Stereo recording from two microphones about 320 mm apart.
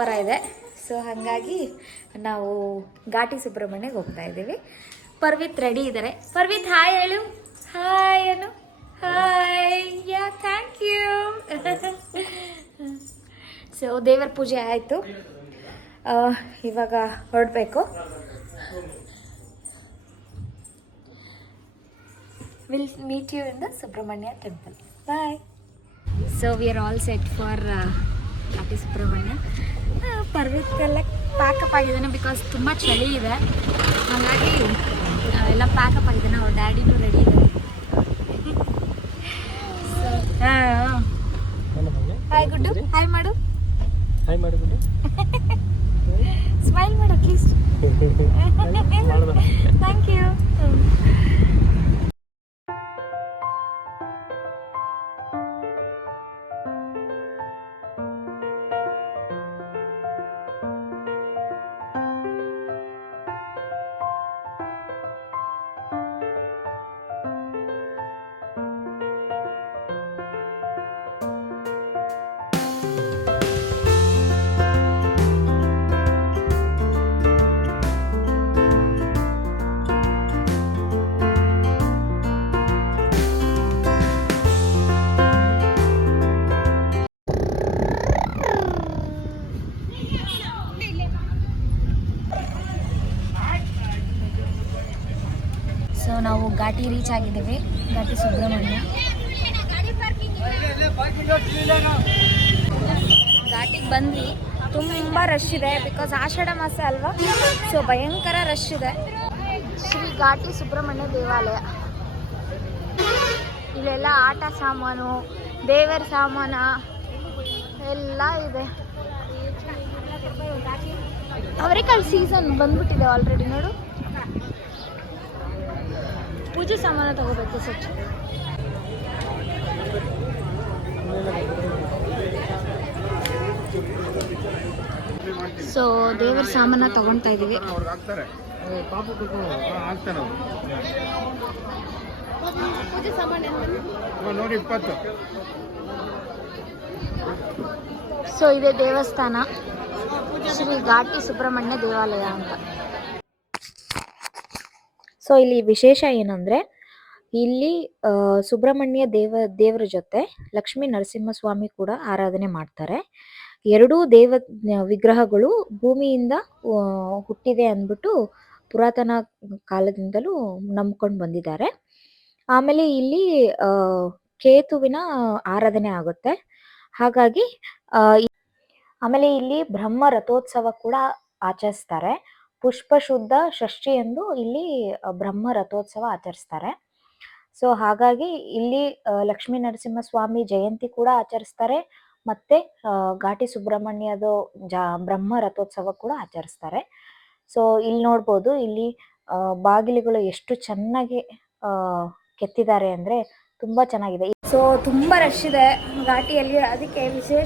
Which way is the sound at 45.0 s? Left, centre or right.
Centre.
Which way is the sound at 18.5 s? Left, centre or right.
Centre.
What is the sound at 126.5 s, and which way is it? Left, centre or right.
Speech, centre.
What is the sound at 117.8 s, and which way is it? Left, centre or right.
Speech, centre.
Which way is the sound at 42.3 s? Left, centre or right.
Centre.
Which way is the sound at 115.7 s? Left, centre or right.
Centre.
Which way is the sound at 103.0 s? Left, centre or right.
Centre.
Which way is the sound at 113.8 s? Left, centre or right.
Centre.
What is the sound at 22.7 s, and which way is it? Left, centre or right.
A woman's voice, centre.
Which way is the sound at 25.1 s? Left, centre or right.
Centre.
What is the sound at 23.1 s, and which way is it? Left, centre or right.
A woman's voice, centre.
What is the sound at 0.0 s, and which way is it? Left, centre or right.
A woman's voice, centre.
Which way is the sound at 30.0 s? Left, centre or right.
Centre.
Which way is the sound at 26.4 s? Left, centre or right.
Centre.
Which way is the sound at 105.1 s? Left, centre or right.
Centre.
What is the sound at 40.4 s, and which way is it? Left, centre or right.
Speech, centre.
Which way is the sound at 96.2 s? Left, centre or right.
Centre.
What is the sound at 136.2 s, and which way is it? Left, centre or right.
Speech, centre.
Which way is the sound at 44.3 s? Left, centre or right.
Centre.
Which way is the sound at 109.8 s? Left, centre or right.
Centre.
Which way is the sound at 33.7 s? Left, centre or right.
Centre.